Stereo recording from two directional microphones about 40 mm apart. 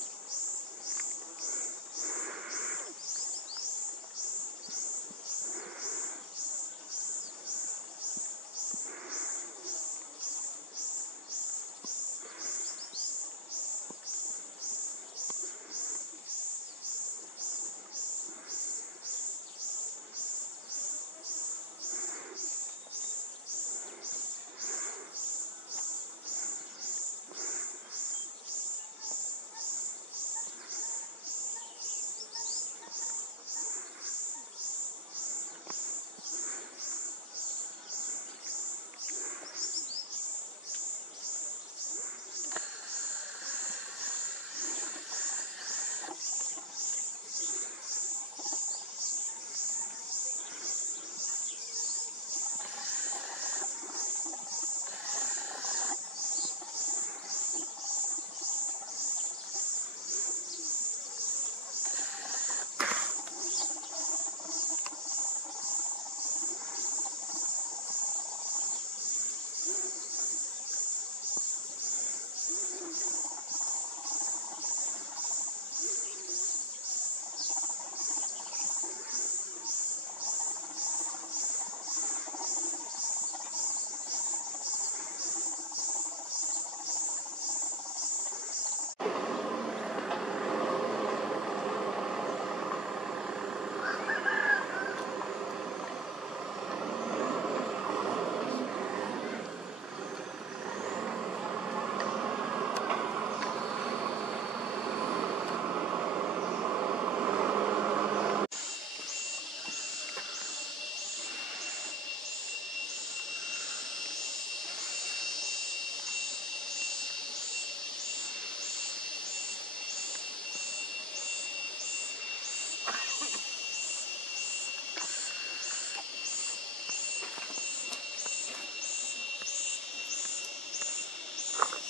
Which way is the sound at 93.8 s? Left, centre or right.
Centre.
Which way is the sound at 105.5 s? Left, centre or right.
Right.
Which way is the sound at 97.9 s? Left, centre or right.
Right.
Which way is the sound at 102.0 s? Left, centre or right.
Right.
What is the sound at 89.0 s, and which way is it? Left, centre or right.
Vehicle, centre.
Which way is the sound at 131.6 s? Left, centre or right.
Centre.